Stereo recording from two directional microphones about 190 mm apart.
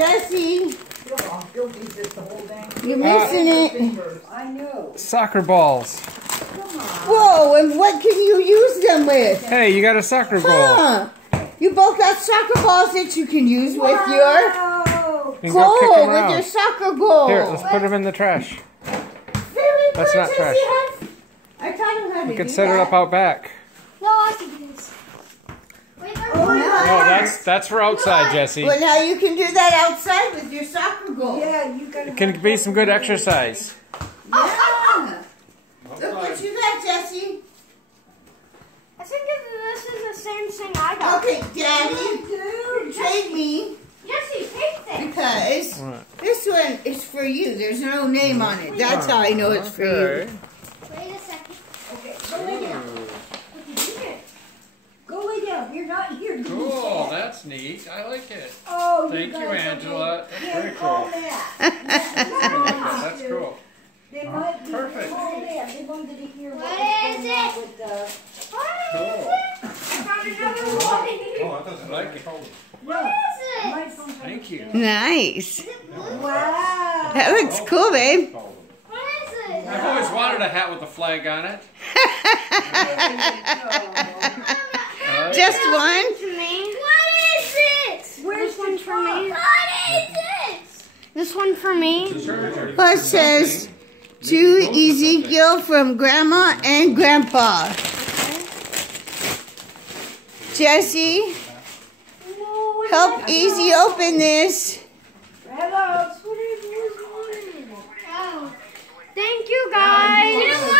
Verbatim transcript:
Jesse. You're missing uh, it. I know. Soccer balls. Come on. Whoa, and what can you use them with? Hey, you got a soccer huh. ball. You both got soccer balls that you can use wow. with your goal, with your soccer goal. Here, let's put them in the trash. Very That's not trash. I taught him how to You can set that. it up out back. No, I can do this. Wait, oh, no, that's that's for outside, no. Jesse. Well, now you can do that outside with your soccer goal. Yeah, you got. It can be some good exercise. Yeah. Oh, Look what you got, Jesse. I think this is the same thing I got. Okay, Daddy, dude, trade me. Jesse, take this. Because what? this one is for you. There's no name mm. on it. That's how I know it's for okay. you. Wait a second. Okay, go lay down. What did you get? Go lay down. You're not here. Cool. That's neat. I like it. Oh, Thank you, you Angela. That's yeah, very cool. That. Yeah, that's cool. They oh, might be perfect. They wanted to hear what, what is it? With the... What cool. is it? I found another one. Oh, I thought I like it. What is it? Thank you. Nice. Is it blue? Wow. That looks cool, babe. What is it? I've always wanted a hat with a flag on it. Just one? What is it? Where's one for me? What is it? This one for me? Well, it says... To Ezekiel from Grandma and Grandpa. Okay. Jesse, no, help Easy open this. Hello. Oh. Thank you, guys.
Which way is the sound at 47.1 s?
45° left (ahead or behind).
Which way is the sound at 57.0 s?
20° left (ahead or behind).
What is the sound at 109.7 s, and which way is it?
Speech, 15° left (ahead or behind).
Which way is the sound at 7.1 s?
15° left (ahead or behind).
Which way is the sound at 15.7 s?
Centre (ahead or behind).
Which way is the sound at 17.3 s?
40° left (ahead or behind).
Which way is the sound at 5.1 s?
55° left (ahead or behind).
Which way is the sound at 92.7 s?
20° left (ahead or behind).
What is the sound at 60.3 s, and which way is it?
Snicker, 5° left (ahead or behind).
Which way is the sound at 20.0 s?
35° left (ahead or behind).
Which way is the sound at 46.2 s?
50° left (ahead or behind).